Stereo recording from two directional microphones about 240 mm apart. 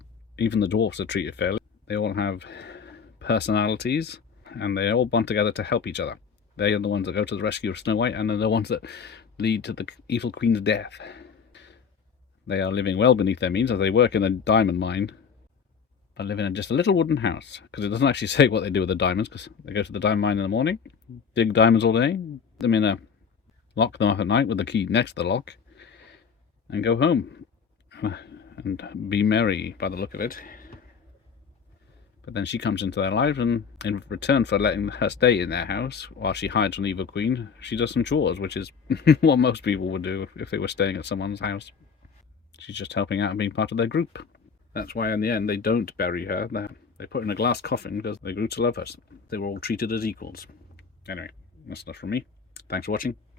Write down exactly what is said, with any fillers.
even the dwarfs are treated fairly. They all have personalities, and they all bond together to help each other. They are the ones that go to the rescue of Snow White, and they're the ones that lead to the evil queen's death. They are living well beneath their means, as they work in a diamond mine, but live in just a little wooden house, because it doesn't actually say what they do with the diamonds, because they go to the diamond mine in the morning, dig diamonds all day, them in a, lock them up at night with the key next to the lock, and go home, and be merry by the look of it. But then she comes into their lives, and in return for letting her stay in their house while she hides from the evil queen, she does some chores, which is what most people would do if they were staying at someone's house. She's just helping out and being part of their group. That's why in the end they don't bury her. They put her in a glass coffin because they grew to love her. They were all treated as equals. Anyway, that's enough from me. Thanks for watching.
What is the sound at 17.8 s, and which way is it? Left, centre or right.
Speech, left.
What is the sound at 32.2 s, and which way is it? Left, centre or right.
Speech, left.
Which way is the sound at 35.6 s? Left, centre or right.
Left.